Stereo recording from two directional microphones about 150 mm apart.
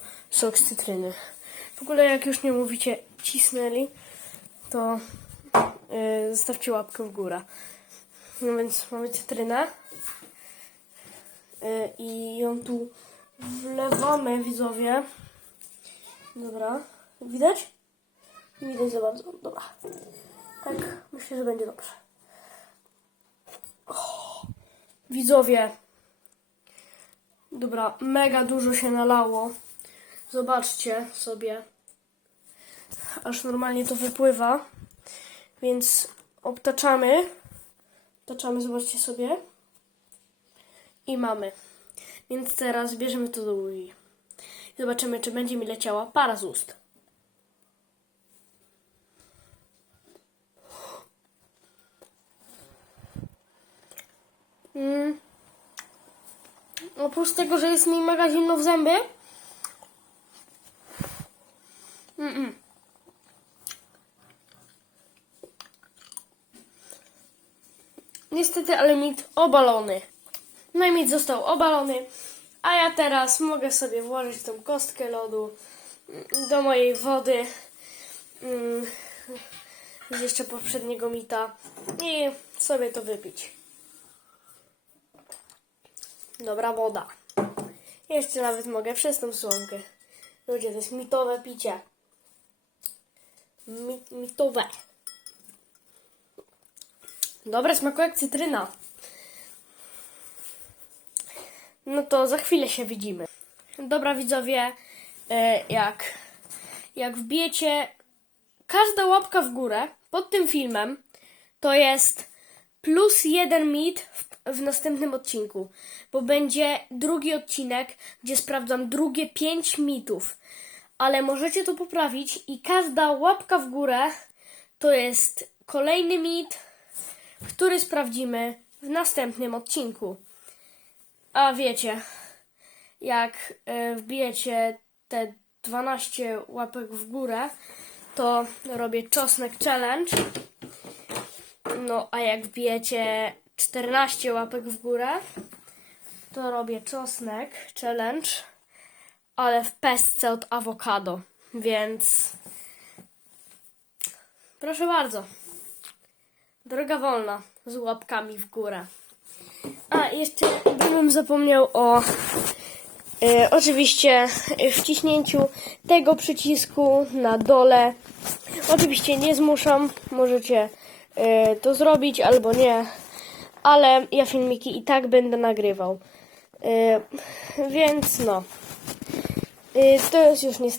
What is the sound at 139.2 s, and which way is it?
A woman's voice, 15° left (ahead or behind).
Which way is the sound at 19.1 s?
25° right (ahead or behind).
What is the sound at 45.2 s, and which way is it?
Speech, 5° right (ahead or behind).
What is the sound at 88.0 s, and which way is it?
A woman's voice, 5° right (ahead or behind).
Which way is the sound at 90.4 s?
25° right (ahead or behind).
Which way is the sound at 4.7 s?
20° left (ahead or behind).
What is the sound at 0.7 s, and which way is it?
Speech, 20° right (ahead or behind).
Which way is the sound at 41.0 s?
5° left (ahead or behind).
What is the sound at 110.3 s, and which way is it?
A woman's voice, centre (ahead or behind).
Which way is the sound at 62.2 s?
5° right (ahead or behind).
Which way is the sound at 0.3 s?
Centre (ahead or behind).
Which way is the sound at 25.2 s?
20° left (ahead or behind).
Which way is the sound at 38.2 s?
35° right (ahead or behind).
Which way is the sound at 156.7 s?
Centre (ahead or behind).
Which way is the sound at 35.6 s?
10° left (ahead or behind).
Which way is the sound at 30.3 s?
15° right (ahead or behind).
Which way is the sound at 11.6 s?
5° right (ahead or behind).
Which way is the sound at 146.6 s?
5° left (ahead or behind).